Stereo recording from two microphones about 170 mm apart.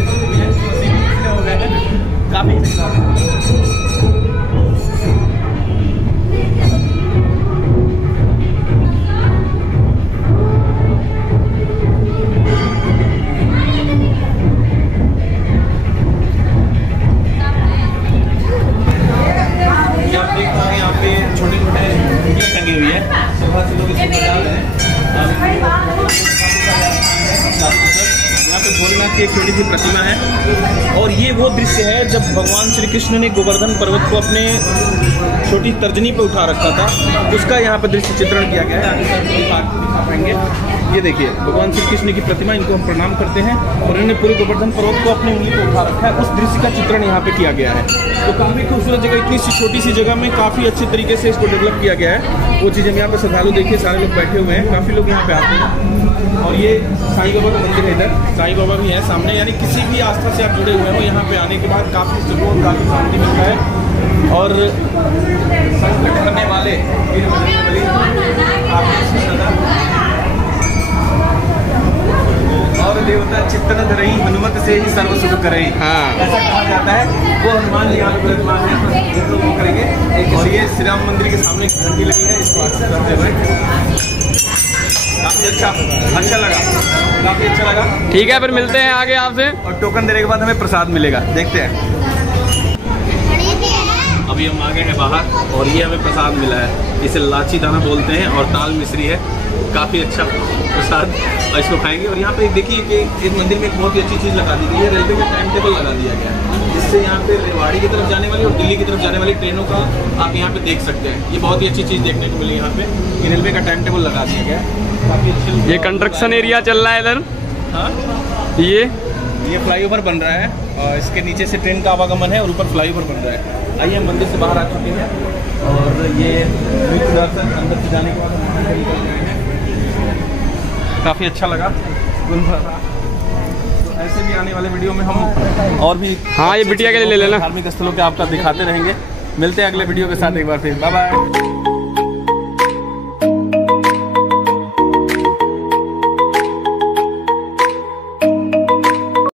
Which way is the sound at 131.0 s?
Centre (ahead or behind).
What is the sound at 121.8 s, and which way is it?
Speech, 40° right (ahead or behind).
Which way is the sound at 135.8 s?
10° right (ahead or behind).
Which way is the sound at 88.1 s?
Centre (ahead or behind).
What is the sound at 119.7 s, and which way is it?
Speech, 70° right (ahead or behind).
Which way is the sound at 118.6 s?
5° right (ahead or behind).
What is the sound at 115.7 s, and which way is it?
Speech, centre (ahead or behind).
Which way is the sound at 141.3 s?
Centre (ahead or behind).